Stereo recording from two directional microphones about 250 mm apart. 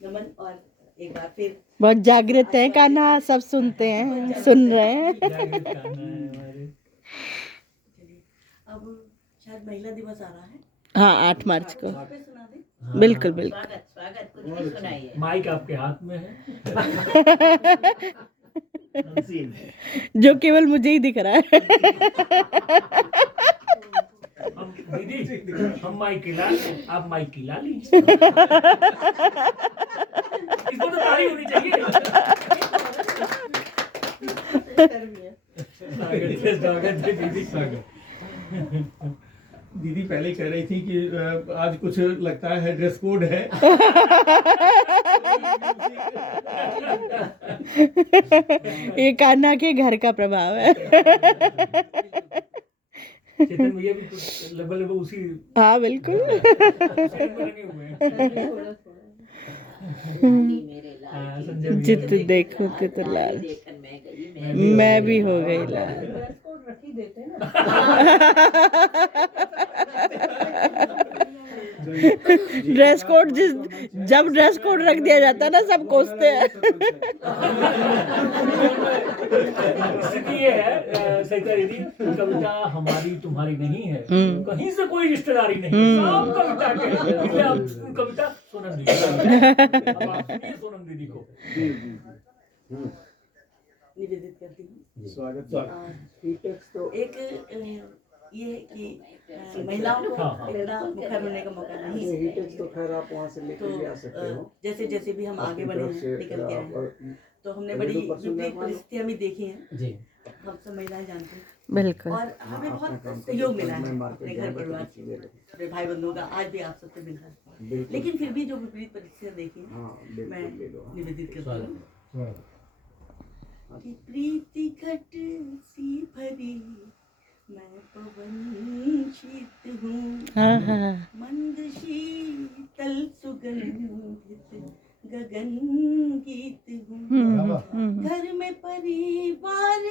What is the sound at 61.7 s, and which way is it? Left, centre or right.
Speech, right.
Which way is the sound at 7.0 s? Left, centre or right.
Centre.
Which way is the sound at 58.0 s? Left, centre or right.
Right.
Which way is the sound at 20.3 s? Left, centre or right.
Right.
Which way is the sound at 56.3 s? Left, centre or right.
Right.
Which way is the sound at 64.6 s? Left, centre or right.
Right.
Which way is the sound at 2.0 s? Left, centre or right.
Centre.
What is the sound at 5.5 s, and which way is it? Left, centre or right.
Speech, right.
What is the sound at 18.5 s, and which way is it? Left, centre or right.
Speech, right.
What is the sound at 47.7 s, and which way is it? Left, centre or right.
Speech, right.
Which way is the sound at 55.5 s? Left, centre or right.
Centre.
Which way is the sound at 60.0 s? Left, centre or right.
Right.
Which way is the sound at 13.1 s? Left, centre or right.
Right.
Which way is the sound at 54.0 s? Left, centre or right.
Right.